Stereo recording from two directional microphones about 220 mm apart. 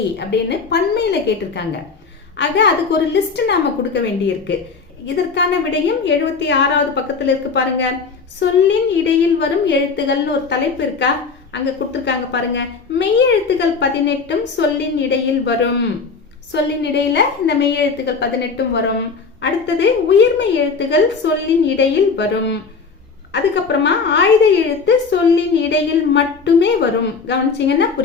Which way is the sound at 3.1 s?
50° left (ahead or behind).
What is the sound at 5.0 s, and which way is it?
A woman's voice, 50° left (ahead or behind).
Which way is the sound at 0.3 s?
50° left (ahead or behind).